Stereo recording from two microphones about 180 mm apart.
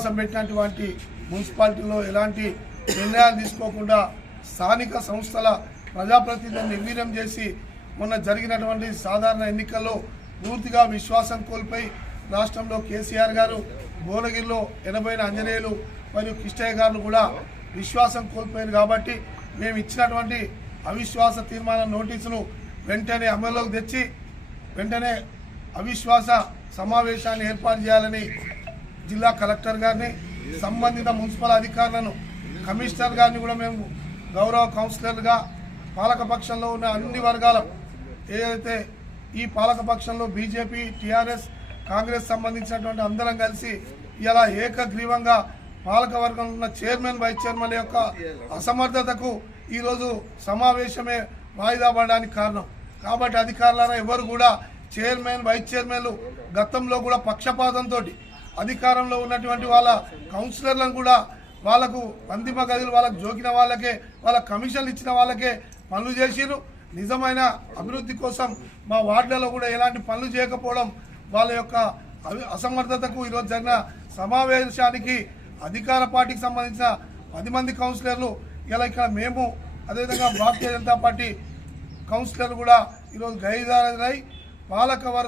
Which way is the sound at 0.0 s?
Centre (ahead or behind).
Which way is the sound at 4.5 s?
5° left (ahead or behind).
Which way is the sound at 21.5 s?
5° left (ahead or behind).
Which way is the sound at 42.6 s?
5° left (ahead or behind).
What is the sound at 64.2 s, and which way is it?
A man's voice, 5° left (ahead or behind).